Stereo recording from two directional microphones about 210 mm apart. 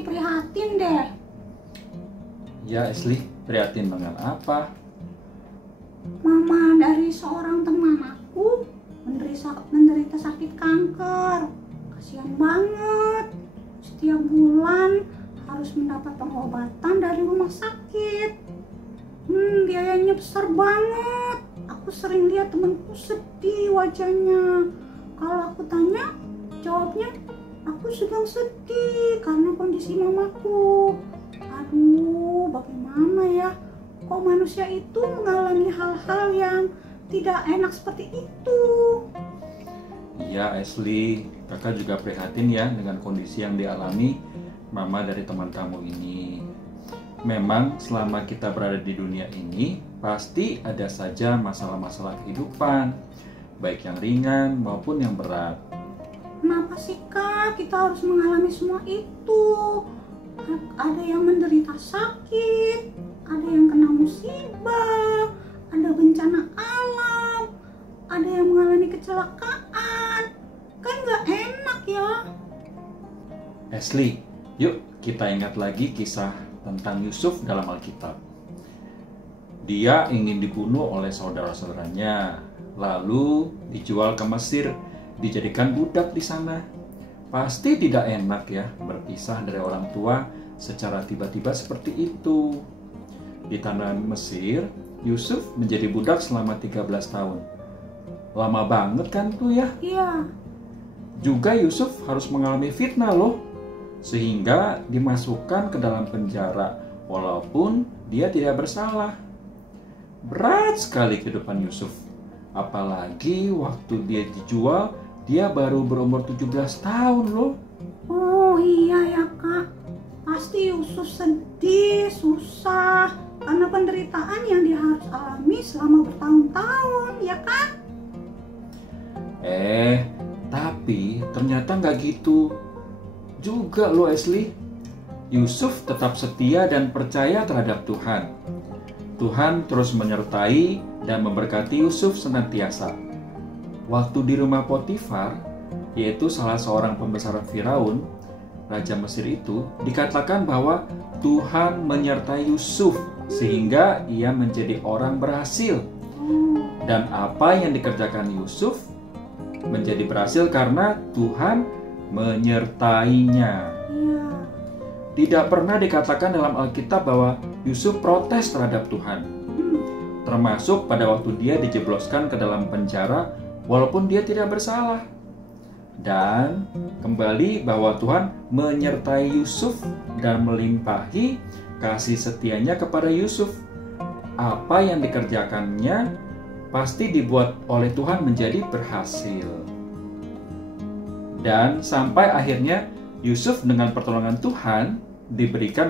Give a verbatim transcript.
Prihatin deh. Ya Esli, prihatin dengan apa? Mama dari seorang teman aku menderita, menderita sakit kanker. Kasihan banget. Setiap bulan harus mendapat pengobatan dari rumah sakit. Hmm, biayanya besar banget. Aku sering lihat temanku sedih wajahnya. Kalau aku tanya, jawabnya, aku sedang sedih karena kondisi mamaku. Aduh, bagaimana ya? Kok manusia itu mengalami hal-hal yang tidak enak seperti itu? Iya, Esli, kakak juga prihatin ya dengan kondisi yang dialami mama dari teman kamu ini. Memang selama kita berada di dunia ini, pasti ada saja masalah-masalah kehidupan, baik yang ringan maupun yang berat. Kenapa sih Kak kita harus mengalami semua itu? Ada yang menderita sakit, ada yang kena musibah, ada bencana alam, ada yang mengalami kecelakaan. Kan gak enak ya? Esli, yuk kita ingat lagi kisah tentang Yusuf dalam Alkitab. Dia ingin dibunuh oleh saudara-saudaranya, lalu dijual ke Mesir, dijadikan budak di sana. Pasti tidak enak ya berpisah dari orang tua secara tiba-tiba seperti itu. Di tanah Mesir, Yusuf menjadi budak selama tiga belas tahun. Lama banget kan tuh ya? Iya. Juga Yusuf harus mengalami fitnah loh, sehingga dimasukkan ke dalam penjara walaupun dia tidak bersalah. Berat sekali kehidupan Yusuf. Apalagi waktu dia dijual, dia baru berumur tujuh belas tahun loh. Oh iya ya Kak, pasti Yusuf sedih, susah karena penderitaan yang dia harus alami selama bertahun-tahun, ya kan? Eh, tapi ternyata nggak gitu juga loh Esli. Yusuf tetap setia dan percaya terhadap Tuhan. Tuhan terus menyertai dan memberkati Yusuf senantiasa. Waktu di rumah Potifar, yaitu salah seorang pembesar Firaun, Raja Mesir itu, dikatakan bahwa Tuhan menyertai Yusuf sehingga ia menjadi orang berhasil. Dan apa yang dikerjakan Yusuf menjadi berhasil karena Tuhan menyertainya. Ya. Tidak pernah dikatakan dalam Alkitab bahwa Yusuf protes terhadap Tuhan. Hmm. Termasuk pada waktu dia dijebloskan ke dalam penjara walaupun dia tidak bersalah. Dan kembali bahwa Tuhan menyertai Yusuf dan melimpahi kasih setianya kepada Yusuf. Apa yang dikerjakannya pasti dibuat oleh Tuhan menjadi berhasil. Dan sampai akhirnya Yusuf dengan pertolongan Tuhan diberikan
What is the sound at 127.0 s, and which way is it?
Speech, 5° right (ahead or behind).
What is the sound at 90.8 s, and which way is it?
Speech, 20° left (ahead or behind).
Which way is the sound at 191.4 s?
20° left (ahead or behind).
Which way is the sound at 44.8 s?
20° left (ahead or behind).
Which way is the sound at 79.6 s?
20° left (ahead or behind).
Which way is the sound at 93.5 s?
20° left (ahead or behind).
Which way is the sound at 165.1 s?
20° left (ahead or behind).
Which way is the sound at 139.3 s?
20° left (ahead or behind).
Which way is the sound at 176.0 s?
20° left (ahead or behind).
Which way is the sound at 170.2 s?
20° left (ahead or behind).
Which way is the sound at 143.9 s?
20° left (ahead or behind).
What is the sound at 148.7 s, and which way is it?
Speech, 20° left (ahead or behind).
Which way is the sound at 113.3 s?
20° left (ahead or behind).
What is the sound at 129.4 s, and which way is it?
Speech, 20° left (ahead or behind).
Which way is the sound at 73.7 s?
20° left (ahead or behind).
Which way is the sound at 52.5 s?
20° left (ahead or behind).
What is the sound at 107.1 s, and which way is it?
Speech, 20° left (ahead or behind).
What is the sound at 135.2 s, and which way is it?
Speech, 20° left (ahead or behind).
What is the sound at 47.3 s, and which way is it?
Speech, 20° left (ahead or behind).